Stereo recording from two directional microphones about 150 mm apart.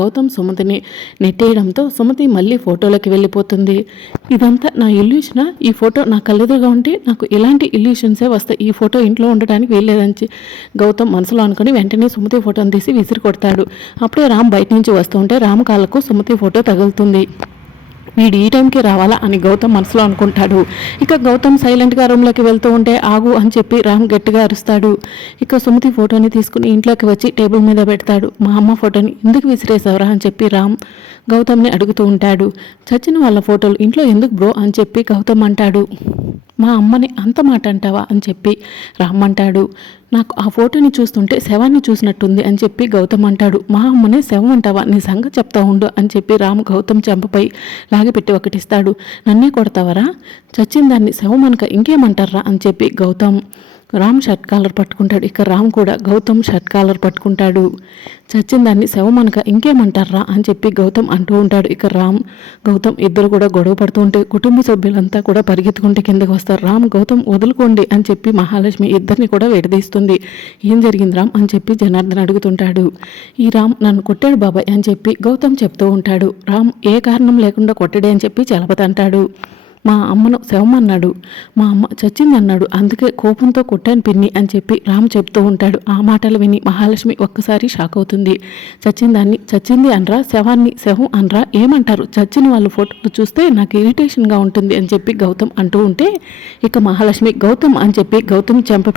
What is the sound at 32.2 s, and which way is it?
Speech, 45° left (ahead or behind).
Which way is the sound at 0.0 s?
20° left (ahead or behind).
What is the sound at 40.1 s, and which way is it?
Speech, 35° left (ahead or behind).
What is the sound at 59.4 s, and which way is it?
Speech, 35° left (ahead or behind).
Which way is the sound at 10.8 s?
30° left (ahead or behind).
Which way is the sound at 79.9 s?
40° left (ahead or behind).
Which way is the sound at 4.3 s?
35° left (ahead or behind).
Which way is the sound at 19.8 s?
30° left (ahead or behind).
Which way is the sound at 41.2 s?
35° left (ahead or behind).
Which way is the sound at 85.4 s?
45° left (ahead or behind).